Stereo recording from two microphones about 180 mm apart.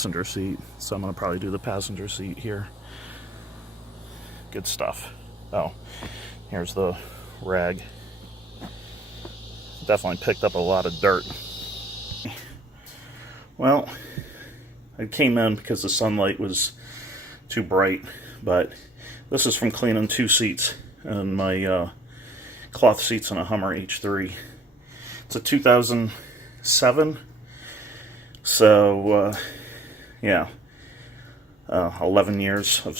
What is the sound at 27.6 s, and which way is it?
Snort, 15° right (ahead or behind).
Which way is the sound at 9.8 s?
15° right (ahead or behind).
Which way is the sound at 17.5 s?
15° right (ahead or behind).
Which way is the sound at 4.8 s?
Centre (ahead or behind).